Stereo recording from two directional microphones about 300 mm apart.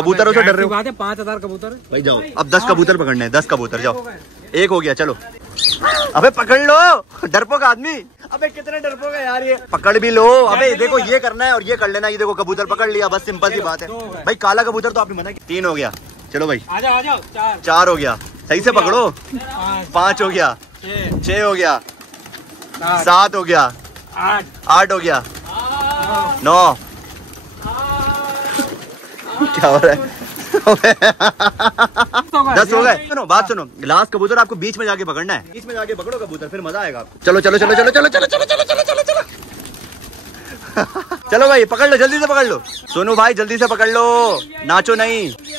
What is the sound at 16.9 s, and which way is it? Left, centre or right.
Speech, left.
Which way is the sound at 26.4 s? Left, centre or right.
Centre.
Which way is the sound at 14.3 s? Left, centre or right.
Centre.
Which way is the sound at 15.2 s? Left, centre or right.
Centre.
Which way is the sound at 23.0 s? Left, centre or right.
Centre.